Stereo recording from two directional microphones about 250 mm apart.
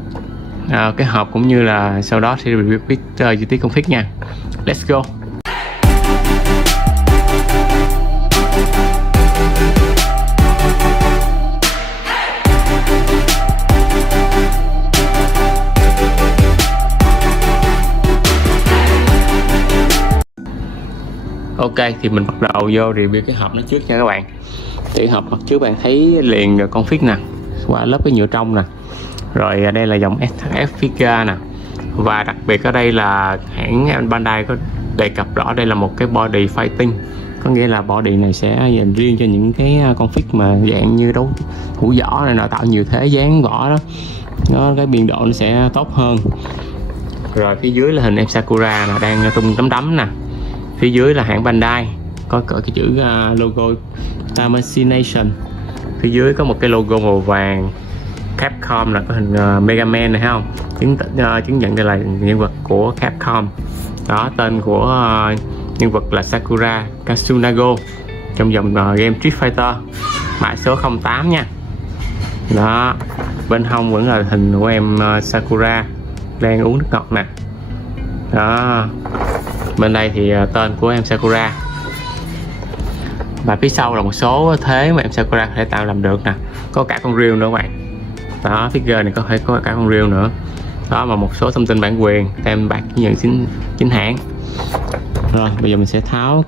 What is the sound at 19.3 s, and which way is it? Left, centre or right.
Music, centre.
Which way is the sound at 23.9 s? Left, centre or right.
Centre.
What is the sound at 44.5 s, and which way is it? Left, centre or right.
Speech, left.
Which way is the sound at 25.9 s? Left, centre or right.
Centre.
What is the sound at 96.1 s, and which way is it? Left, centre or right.
Speech, left.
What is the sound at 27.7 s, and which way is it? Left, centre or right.
Speech, centre.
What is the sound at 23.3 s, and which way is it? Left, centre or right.
Speech, left.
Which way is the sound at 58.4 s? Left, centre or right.
Centre.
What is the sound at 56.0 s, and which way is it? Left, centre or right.
Speech, centre.